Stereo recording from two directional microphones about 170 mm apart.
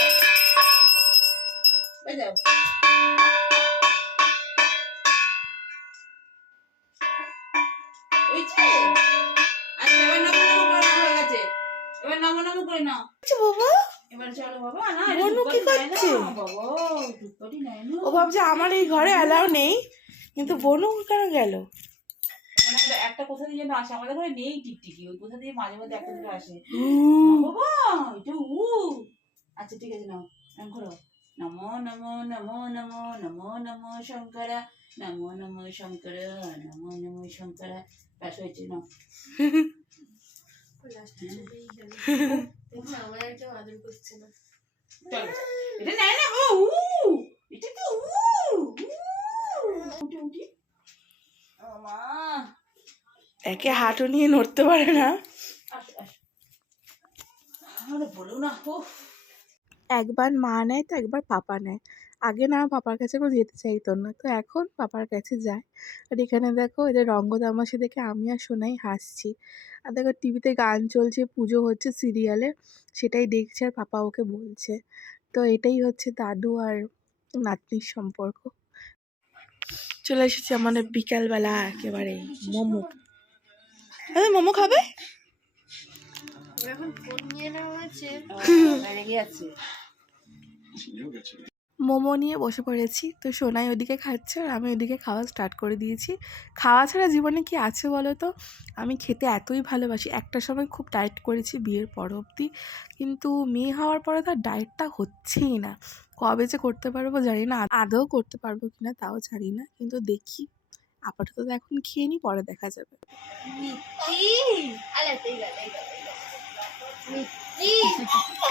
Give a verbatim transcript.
বাজাও ওইছে আচ্ছা এবার নমো নমো করে হয়ে গেছে এবার নমো নমো করে নাও আচ্ছা বাবা এবার চলো বাবা না বনু কি করছে বাবা দুপুরি নাই না ও ভাবছে আমার এই ঘরে অ্যালাউ নেই কিন্তু বনু কেন গেল মানে একটা কোথা দিয়ে যেন আসে আমাদের ঘরে নেই টিকটিকি ওই কোথা দিয়ে মাঝে মাঝে একটা দুটো আসে বাবা এটা উ আচ্ছা ঠিক আছে নাও নাম করো নমো নমো নমো নমো নমো নমো শঙ্কর নমো নমো শঙ্কর নমো নমো শঙ্কর ব্যাস হয়েছে নাও আমার একটা আদর করছে না চলো এটা নাই না ও উ এটা তো উ উঠি উঠি মা একে হাঁটু নিয়ে নড়তে পারে না বলো না একবার মা নেয় তো একবার পাপা নেয় আগে না পাপার কাছে কোনো যেতে চাইতো না তো এখন পাপার কাছে যায় আর এখানে দেখো এদের রঙ্গ তামাশা দেখে আমি আর সোনাই হাসছি আর দেখো টিভিতে গান চলছে পুজো হচ্ছে সিরিয়ালে সেটাই দেখছে আর পাপা ওকে বলছে তো এটাই হচ্ছে দাদু আর নাতনির সম্পর্ক চলে এসেছি আমাদের বিকালবেলা একেবারে মোমো আরে মোমো খাবে এখন ফোন নিয়ে নেওয়া হচ্ছে রেগে আছে মোমো নিয়ে বসে পড়েছি তো সোনাই ওদিকে খাচ্ছে আর আমি ওদিকে খাওয়া স্টার্ট করে দিয়েছি খাওয়া ছাড়া জীবনে কি আছে বলো তো আমি খেতে এতই ভালোবাসি একটা সময় খুব ডায়েট করেছি বিয়ের পর অবধি কিন্তু মেয়ে হওয়ার পরে তার ডায়েটটা হচ্ছেই না কবে যে করতে পারবো জানি না আদৌ করতে পারবো কিনা তাও জানি না কিন্তু দেখি আপাতত এখন খেয়ে নি পরে দেখা যাবে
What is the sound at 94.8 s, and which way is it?
A woman's voice, 20° left (ahead or behind).